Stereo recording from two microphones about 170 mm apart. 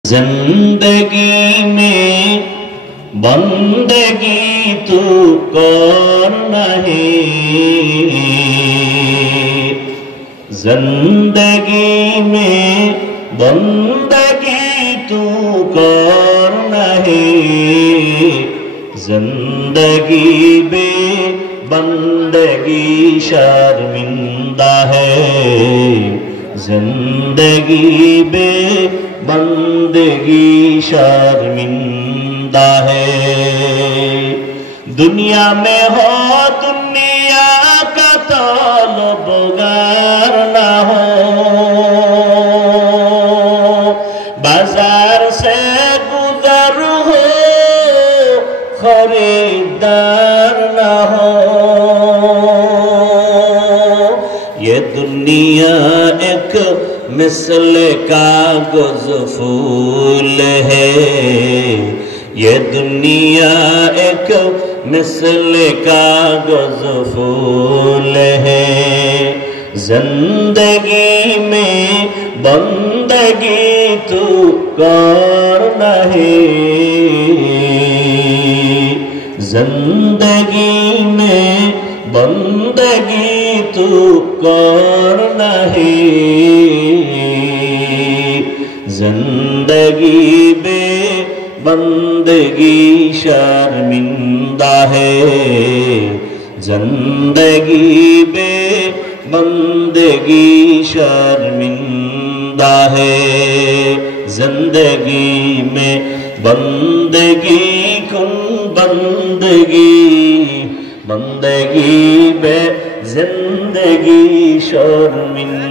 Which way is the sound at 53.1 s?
40° right (ahead or behind).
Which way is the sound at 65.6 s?
45° right (ahead or behind).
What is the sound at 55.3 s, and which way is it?
Mantra, 40° right (ahead or behind).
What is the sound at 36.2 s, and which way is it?
Chant, 50° right (ahead or behind).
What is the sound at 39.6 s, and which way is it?
Music, 50° right (ahead or behind).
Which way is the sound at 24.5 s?
55° right (ahead or behind).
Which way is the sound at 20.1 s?
55° right (ahead or behind).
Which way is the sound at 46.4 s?
45° right (ahead or behind).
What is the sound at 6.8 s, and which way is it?
Music, 50° right (ahead or behind).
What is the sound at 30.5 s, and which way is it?
Mantra, 50° right (ahead or behind).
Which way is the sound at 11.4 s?
55° right (ahead or behind).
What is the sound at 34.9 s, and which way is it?
Mantra, 50° right (ahead or behind).